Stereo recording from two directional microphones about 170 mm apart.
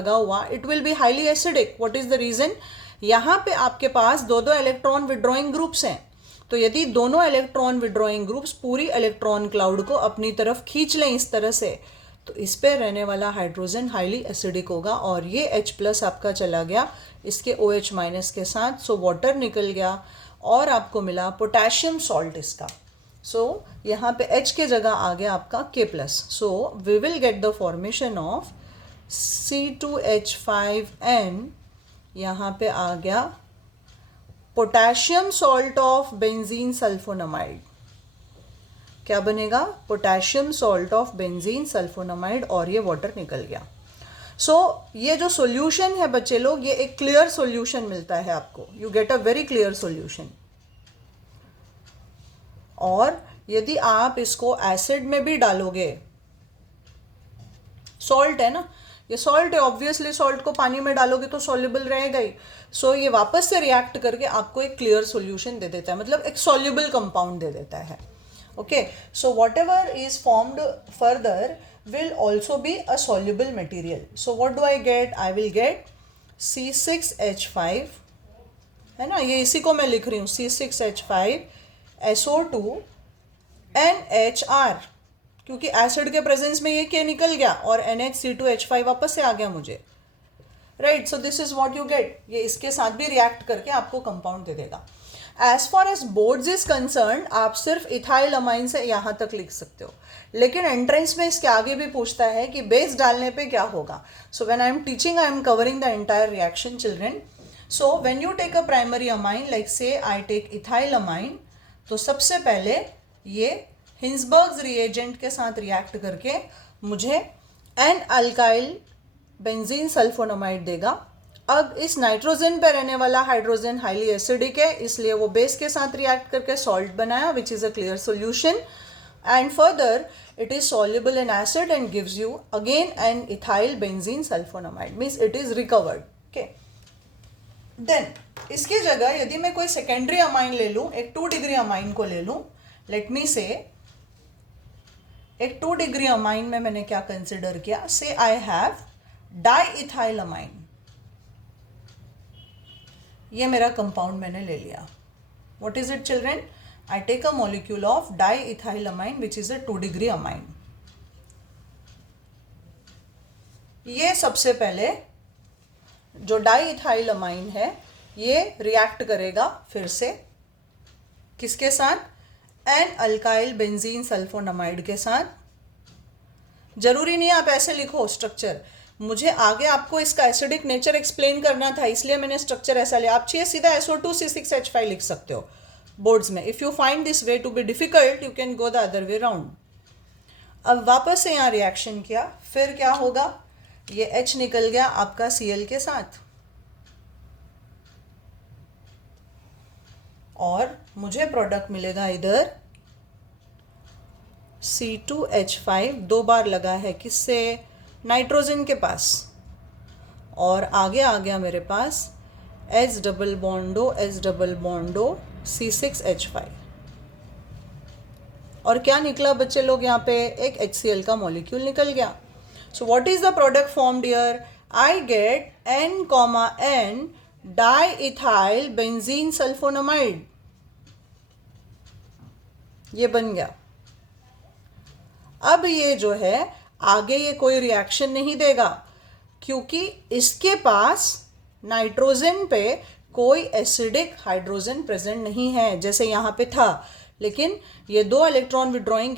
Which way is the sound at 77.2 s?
45° right (ahead or behind).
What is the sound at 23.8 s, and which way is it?
Speech, 25° right (ahead or behind).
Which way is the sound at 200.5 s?
50° right (ahead or behind).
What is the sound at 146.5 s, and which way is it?
A woman's voice, 55° right (ahead or behind).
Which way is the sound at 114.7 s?
60° right (ahead or behind).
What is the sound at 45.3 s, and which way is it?
Speech, 25° right (ahead or behind).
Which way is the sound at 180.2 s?
45° right (ahead or behind).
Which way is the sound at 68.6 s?
40° right (ahead or behind).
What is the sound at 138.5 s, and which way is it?
A woman's voice, 40° right (ahead or behind).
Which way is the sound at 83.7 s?
40° right (ahead or behind).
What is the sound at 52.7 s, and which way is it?
Speech, 15° right (ahead or behind).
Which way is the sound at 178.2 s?
55° right (ahead or behind).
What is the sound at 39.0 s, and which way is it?
Speech, 20° right (ahead or behind).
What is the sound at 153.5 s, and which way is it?
A woman's voice, 50° right (ahead or behind).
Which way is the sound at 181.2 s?
35° right (ahead or behind).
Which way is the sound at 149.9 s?
50° right (ahead or behind).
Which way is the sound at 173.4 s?
55° right (ahead or behind).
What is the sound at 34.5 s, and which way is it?
Speech, 25° right (ahead or behind).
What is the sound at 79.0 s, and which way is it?
A woman's voice, 45° right (ahead or behind).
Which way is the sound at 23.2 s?
25° right (ahead or behind).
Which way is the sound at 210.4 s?
40° right (ahead or behind).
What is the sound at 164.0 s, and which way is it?
A woman's voice, 50° right (ahead or behind).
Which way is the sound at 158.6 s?
50° right (ahead or behind).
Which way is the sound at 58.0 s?
35° right (ahead or behind).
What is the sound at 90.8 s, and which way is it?
A woman's voice, 35° right (ahead or behind).